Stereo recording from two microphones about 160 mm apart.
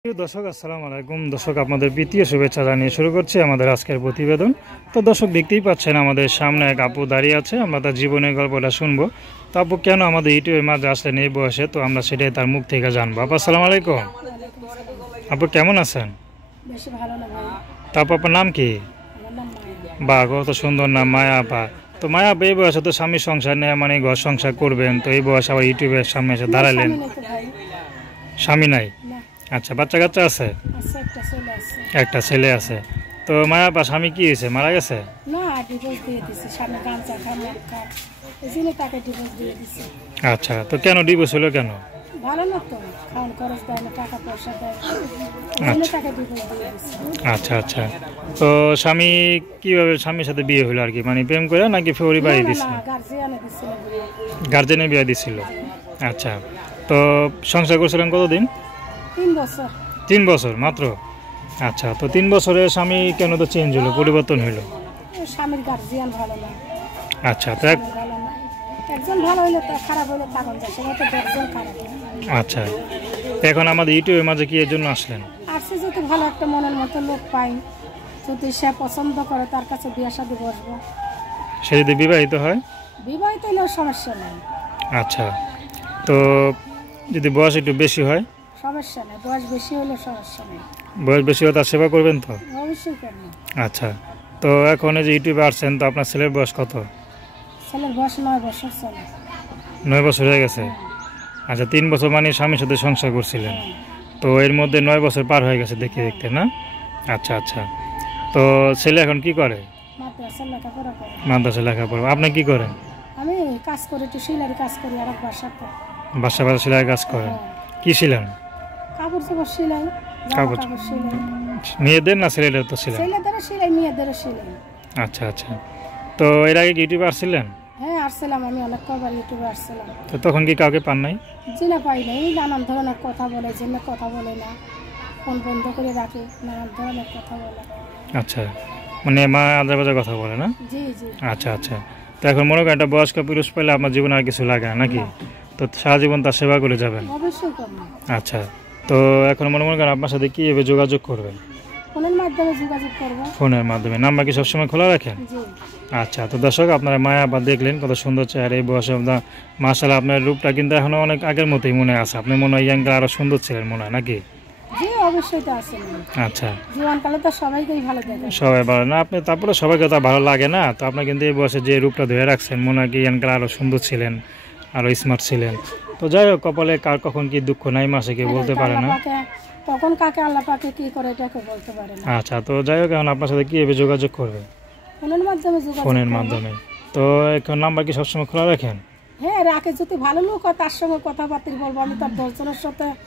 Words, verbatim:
दर्शक আসসালামু আলাইকুম দর্শক আপনাদের প্রীতীয় শুভেচ্ছা জানিয়ে শুরু করছি আমাদের আজকের প্রতিবেদন। তো দর্শক দেখতেই পাচ্ছেন আমাদের সামনে এক আপু দাঁড়িয়ে আছে, আমরা তার জীবনের গল্পটা শুনবো। তো আপু কেন আমাদের ইউটিউবের মাঝে আসলেন এই বয়সে, তো আমরা সেটাই তার মুখ থেকে জানবো। আপু আসসালামু আলাইকুম। আপু কেমন আছেন? বেশ ভালো না ভাই। তো আপু আপনার নাম কি? আমার নাম মায়া। বাহ, কত সুন্দর নাম, মায়া আপা। তো মায়া আপা এই বয়সে তো স্বামী সংসার নেয়, মানে ঘর সংসার করবেন, তো এই বয়সে আবার ইউটিউবের সামনে এসে দাঁড়ালেন। স্বামী নাই? আচ্ছা, বাচ্চা কাচ্চা আছে? একটা ছেলে আছে। তো মায়া আপা স্বামী কি হয়েছে, মারা গেছে? আচ্ছা, তো কেন ডিভোর্স হলো কেন? আচ্ছা আচ্ছা, তো স্বামী কিভাবে স্বামীর সাথে বিয়ে হলো আর কি, মানে প্রেম করে নাকি ফেব্রুয়ারি বাড়ি দিছিল? গার্জেনে বিয়ে দিছিল। আচ্ছা, তো সংসার করছিলেন কতদিন? তিন বছর মাত্র। আচ্ছা, তো তিন বছরে স্বামী কেন তো চেঞ্জ হলো, পরিবর্তন হলো? স্বামীর গার্জিয়ান ভালো না। আচ্ছা, তো একজন ভালো হইলে তো খারাপ হইলে তখন যায়, সেটা তো দশজন খারাপ। আচ্ছা, এখন আমাদের ইউটিউবের মাঝে কি এর জন্য আসলেন? আসছে যদি ভালো একটা মনের মতো লোক পাই, যদি সে পছন্দ করে তার কাছে বিয়ে শাদী বসবো। সে যদি বিবাহিত হয়? বিবাহিত হলেও সমস্যা নেই। আচ্ছা, তো যদি বয়স একটু বেশি হয়? সমস্যা নেই, বয়স বেশি হলে সমস্যা নেই। বয়স বেশি হলে তার সেবা করবেন তো? অবশ্যই করব। আচ্ছা, তো এখন এই যে ইউটিউবে আসছেন, তো আপনার ছেলের বয়স কত? ছেলের বয়স নয় বছর চলে। নয় বছর হয়ে গেছে? আচ্ছা, তিন বছর মানে স্বামীর সাথে সংসার করছিলেন, তো এর মধ্যে নয় বছর পার হয়ে গেছে দেখতে দেখতে, না? আচ্ছা আচ্ছা, তো ছেলে এখন কি করে? মাদ্রাসা লেখাপড়া করে। মাদ্রাসা লেখাপড়া। আপনি কি করেন? আমি কাজ করি, একটু সেলাই কাজ করি, আর বাসাতে বাসা বাসা সেলাই কাজ করেন। কি ছিলেন? কাপড় চোপড় সেলাই। কাপড় সেলাই মেয়েদের না ছেলেদের? তো সেলাই ছেলেদের সেলাই, মেয়েদের সেলাই। আচ্ছা আচ্ছা, তো এর আগে ইউটিউবে আসছিলেন? হ্যাঁ আসছিলাম, আমি অনেক কবার ইউটিউবে আসছিলাম। তো তখন কি কাউকে পান নাই? জি না, পাই নাই। নানান ধরনের কথা বলে, জন্য কথা বলে না, ফোন বন্ধ করে রাখে, নানান ধরনের কথা বলে। আচ্ছা, মানে মা আজে বাজে কথা বলে না? জি জি। আচ্ছা আচ্ছা, তো এখন মনে করেন একটা বয়স্ক পুরুষ পেলে আপনার জীবনে আর কিছু লাগে না নাকি? তো সারা জীবন তার সেবা করে যাবেন? অবশ্যই করব। আচ্ছা, তো এখন মনে মনে করেন আপনার সাথে কিভাবে যোগাযোগ করবেন? ফোনের মাধ্যমে যোগাযোগ করব। ফোনের মাধ্যমে? নাম্বার কি সবসময় খোলা রাখেন? জি। আচ্ছা, তো দর্শক আপনারা মায়া আপা দেখলেন, কত সুন্দর চেহারা, এই বয়সে মাশাআল্লাহ আপনার রূপটা কিন্তু এখনো অনেক আগের মতোই মনে আছে। আপনি মনে হয় ইয়াংকালে আরো সুন্দর ছিলেন মনে হয় নাকি? জি অবশ্যই তো আছেন। আচ্ছা, জীবনকালে তো সবাইকেই ভালো দেখে, সবাই ভালো না আপনি, তারপরে সবাইকে তো ভালো লাগে না, তো আপনি কিন্তু এই বয়সে যে রূপটা ধরে রাখছেন মনে হয় কি ইয়াংকালে আরো সুন্দর ছিলেন, আরো স্মার্ট ছিলেন। তো যাই হোক, কপালে কার কখন কি দুঃখ নাই মাসে কেউ বলতে পারে না, তখন কাকে আল্লাহ পাকে কি করে এটাকে বলতে পারে না। আচ্ছা, তো যাই হোক, এখন আপনার সাথে কিভাবে যোগাযোগ করবে? ফোনের মাধ্যমে। ফোনের মাধ্যমে। তো এখন নাম্বার কি সবসময় খোলা রাখেন? হ্যাঁ রাখে, যদি ভালো লোক হয় তার সঙ্গে কথাবার্তা বলবো। আমি তার দশজনের সাথে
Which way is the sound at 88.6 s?
35° left (ahead or behind).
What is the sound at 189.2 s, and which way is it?
A woman's voice, 40° left (ahead or behind).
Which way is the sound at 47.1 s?
10° left (ahead or behind).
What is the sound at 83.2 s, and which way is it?
Speech, 40° left (ahead or behind).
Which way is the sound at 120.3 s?
10° left (ahead or behind).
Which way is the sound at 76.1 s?
40° left (ahead or behind).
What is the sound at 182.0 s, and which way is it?
Speech, 10° left (ahead or behind).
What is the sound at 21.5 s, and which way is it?
A man's voice, 15° left (ahead or behind).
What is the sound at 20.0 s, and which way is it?
Speech, 10° left (ahead or behind).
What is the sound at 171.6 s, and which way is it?
Speech, 10° left (ahead or behind).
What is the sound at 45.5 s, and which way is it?
Speech, 15° left (ahead or behind).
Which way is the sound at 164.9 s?
35° left (ahead or behind).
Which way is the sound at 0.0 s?
20° left (ahead or behind).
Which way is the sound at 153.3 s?
25° left (ahead or behind).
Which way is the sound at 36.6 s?
40° left (ahead or behind).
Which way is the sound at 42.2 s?
40° left (ahead or behind).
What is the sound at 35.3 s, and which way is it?
Music, 40° left (ahead or behind).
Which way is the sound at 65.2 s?
40° left (ahead or behind).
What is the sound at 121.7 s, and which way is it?
Speech, 5° left (ahead or behind).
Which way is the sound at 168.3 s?
15° left (ahead or behind).